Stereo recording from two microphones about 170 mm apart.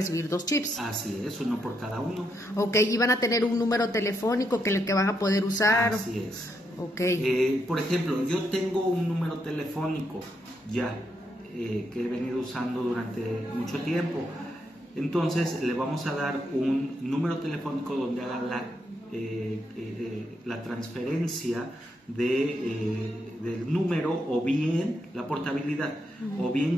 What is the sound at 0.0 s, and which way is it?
Speech, 15° left (ahead or behind).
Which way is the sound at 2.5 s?
15° left (ahead or behind).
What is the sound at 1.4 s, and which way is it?
Speech, centre (ahead or behind).